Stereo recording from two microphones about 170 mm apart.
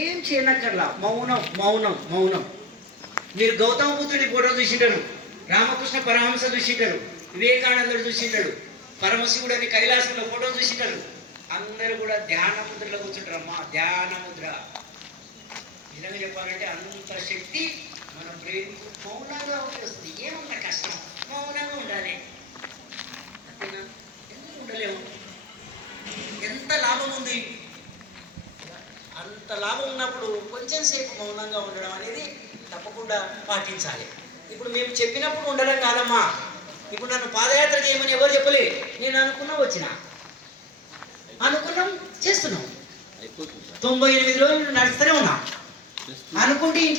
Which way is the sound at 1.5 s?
40° right (ahead or behind).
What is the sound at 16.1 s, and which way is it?
A man's voice, 55° right (ahead or behind).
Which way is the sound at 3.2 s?
10° left (ahead or behind).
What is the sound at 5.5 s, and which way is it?
A man's voice, 70° right (ahead or behind).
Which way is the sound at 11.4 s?
60° right (ahead or behind).